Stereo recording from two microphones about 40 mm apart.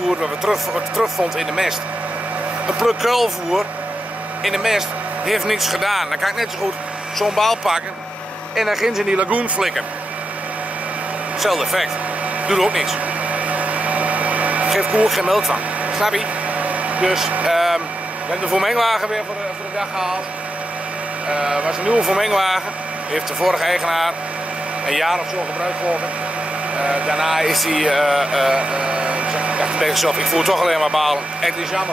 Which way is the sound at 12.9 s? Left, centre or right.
Right.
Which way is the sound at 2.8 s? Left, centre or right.
Centre.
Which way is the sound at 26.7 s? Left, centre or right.
Right.